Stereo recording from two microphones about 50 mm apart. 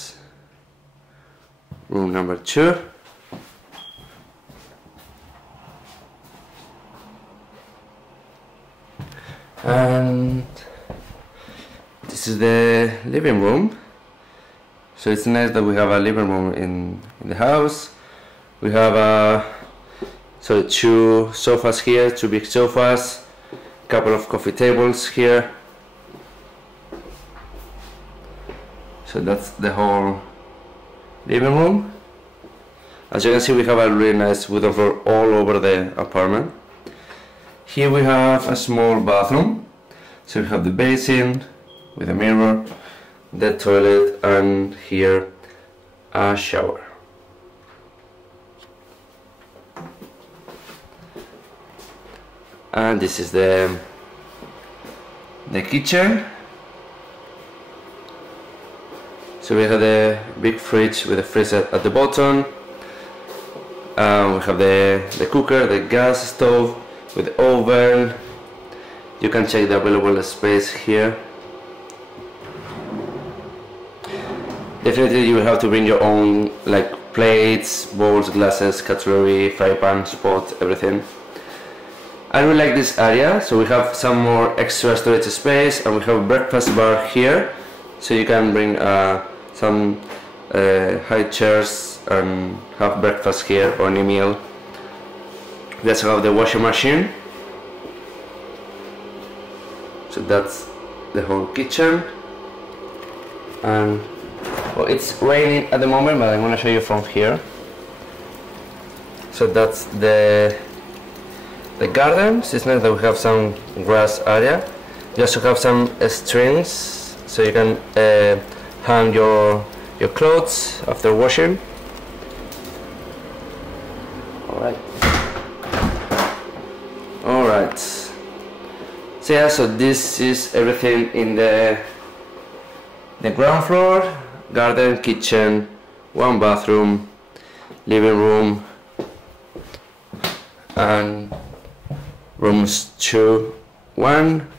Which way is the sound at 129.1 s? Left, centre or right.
Centre.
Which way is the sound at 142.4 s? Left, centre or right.
Centre.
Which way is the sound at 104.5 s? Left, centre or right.
Left.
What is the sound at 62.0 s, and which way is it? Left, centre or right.
Speech, centre.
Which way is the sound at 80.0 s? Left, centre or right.
Centre.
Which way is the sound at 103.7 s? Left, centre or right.
Centre.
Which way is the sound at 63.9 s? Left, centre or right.
Centre.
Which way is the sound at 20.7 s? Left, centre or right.
Centre.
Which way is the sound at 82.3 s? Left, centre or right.
Centre.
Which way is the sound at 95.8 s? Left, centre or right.
Centre.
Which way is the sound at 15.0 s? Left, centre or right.
Centre.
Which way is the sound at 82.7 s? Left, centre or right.
Centre.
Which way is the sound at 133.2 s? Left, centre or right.
Centre.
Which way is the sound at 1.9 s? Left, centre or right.
Centre.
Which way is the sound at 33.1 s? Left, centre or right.
Centre.